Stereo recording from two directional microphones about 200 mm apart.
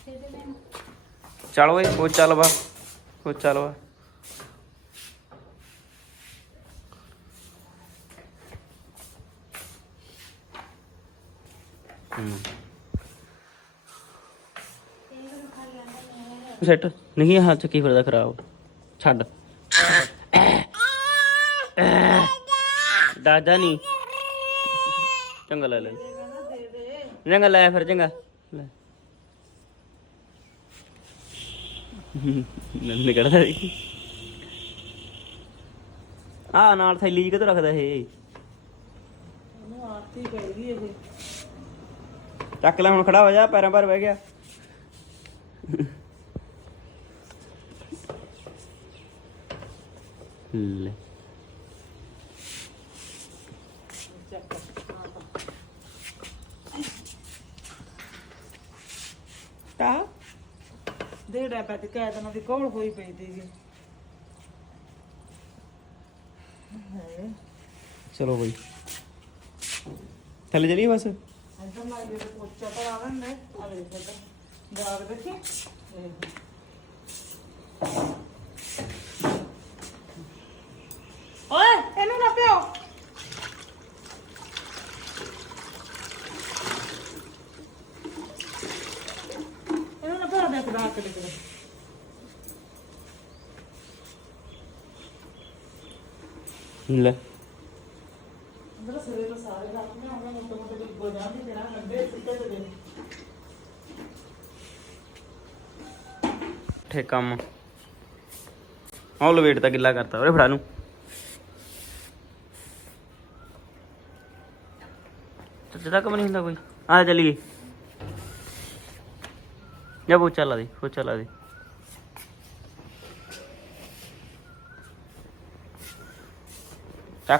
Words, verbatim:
ਚੱਲ ਓਏ ਉਹ ਚੱਲ ਵਾ ਉਹ ਚੱਲ ਵਾ ਸੈਟ ਨਹੀਂ ਹੱਥ ਚ ਕੀ ਫਿਰਦਾ ਖਰਾਬ ਛੱਡ ਦਾਦਾ ਨਹੀਂ ਚੰਗਾ ਲੈ ਲੈ ਚੰਗਾ ਲੈ ਫਿਰ ਚੰਗਾ ਲੈ ਨਿਕਲਦਾ ਆ ਨਾਲ ਥੈਲੀ ਕਿਤੋਂ ਰੱਖਦਾ ਇਹ ਆਰਤੀ ਪੈ ਗਈ ਇਹ ਚੱਕ ਲੈ ਹੁਣ ਖੜਾ ਹੋ ਜਾ ਪੈਰਾਂ ਪਰ ਬਹਿ ਗਿਆ ਲੈ ਤਾ ਦੇੜਾ ਪੈ ਤੇ ਕਹਿ ਦੇਣਾ ਵੀ ਕੋਲ ਹੋਈ ਪਈ ਸੀਗੀ ਚਲੋ ਬਈ ਥੱਲੇ ਚਲੀਏ ਬਸ ਇੱਧਰ ਲਾ ਕੇ ਪੋਚਾ ਪਾ ਲੈਣੇ ਆ ਵੇਖ ਇੱਧਰ ਦਾਗ ਦੇਖੀ ਓਏ ਇਹਨੂੰ ਨਾ ਪਿਓ ਇਹਨੂੰ ਨਾ ਪਿਓ ਦੇਖ ਦਾਗ ਕੇ ਦੇਖ ਲੈ ਅੰਦਰ ਸਰੇ ਤੋਂ ਸਾਰੇ ਰੱਖ ਮੈਂ ਉਹਨਾਂ ਨੂੰ ਤੋਂ ਤੇ ਗੋਦਾਮ ਦੀ ਤਰ੍ਹਾਂ ਲੰਬੇ ਸਿੱਟੇ ਤੇ ਦੇ ਠੇ ਕੰਮ ਆਹ ਲਵੇਟ ਤਾਂ ਗਿੱਲਾ ਕਰਤਾ ਉਹਨੇ ਫੜਾ ਨੂੰ ਜਦਾ ਕੰਮ ਨਹੀਂ ਹੁੰਦਾ ਕੋਈ ਆ ਚੱਲੀਏ ਜਾ ਪੋਚਾ ਲਾ ਦੇ ਪੋਚਾ ਲਾ ਦੇ ਚੱਕ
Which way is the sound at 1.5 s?
Centre (ahead or behind).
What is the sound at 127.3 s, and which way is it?
Speech, centre (ahead or behind).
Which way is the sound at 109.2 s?
Centre (ahead or behind).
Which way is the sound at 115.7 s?
5° left (ahead or behind).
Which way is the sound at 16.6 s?
10° right (ahead or behind).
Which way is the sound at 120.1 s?
Centre (ahead or behind).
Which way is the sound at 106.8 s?
Centre (ahead or behind).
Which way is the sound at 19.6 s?
Centre (ahead or behind).